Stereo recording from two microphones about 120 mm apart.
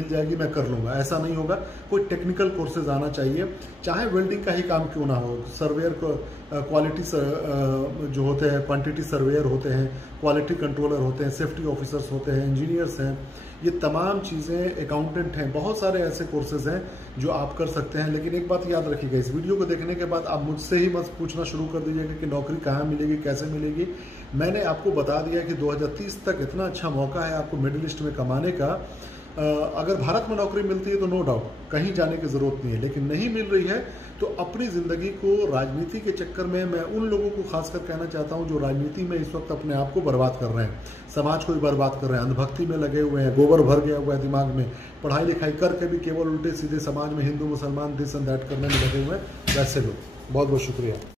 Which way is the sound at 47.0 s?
20° right (ahead or behind).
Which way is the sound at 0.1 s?
20° right (ahead or behind).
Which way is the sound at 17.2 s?
20° right (ahead or behind).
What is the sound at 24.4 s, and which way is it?
A man's voice, 20° right (ahead or behind).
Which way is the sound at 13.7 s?
20° right (ahead or behind).